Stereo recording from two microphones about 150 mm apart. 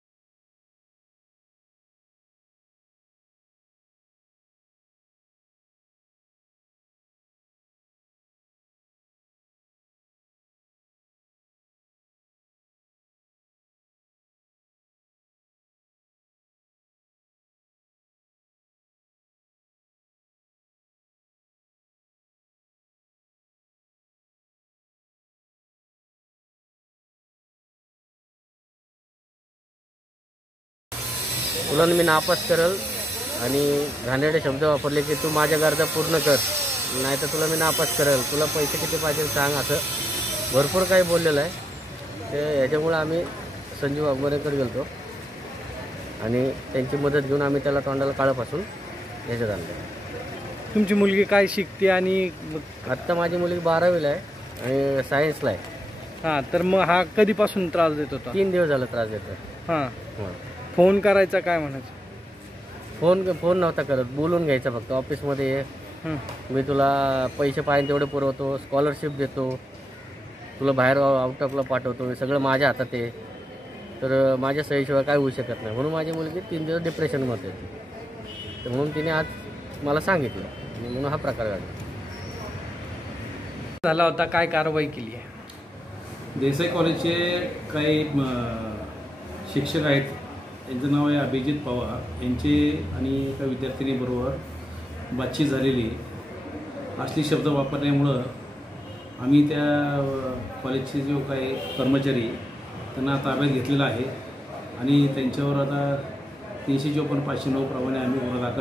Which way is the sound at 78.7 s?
5° right (ahead or behind).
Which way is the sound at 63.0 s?
5° right (ahead or behind).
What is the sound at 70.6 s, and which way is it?
Speech, 5° right (ahead or behind).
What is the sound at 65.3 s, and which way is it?
Speech, 5° right (ahead or behind).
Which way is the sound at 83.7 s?
10° right (ahead or behind).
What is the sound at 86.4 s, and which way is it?
Speech, 5° right (ahead or behind).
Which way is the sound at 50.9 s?
10° right (ahead or behind).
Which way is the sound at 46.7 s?
10° right (ahead or behind).